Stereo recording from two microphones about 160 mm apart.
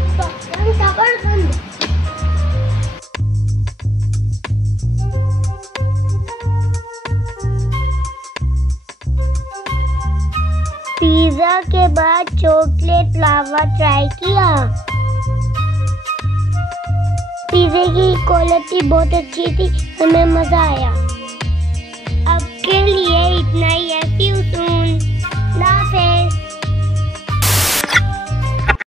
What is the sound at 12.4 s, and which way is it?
Music, 20° right (ahead or behind).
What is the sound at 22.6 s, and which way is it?
Music, 35° right (ahead or behind).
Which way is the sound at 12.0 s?
20° right (ahead or behind).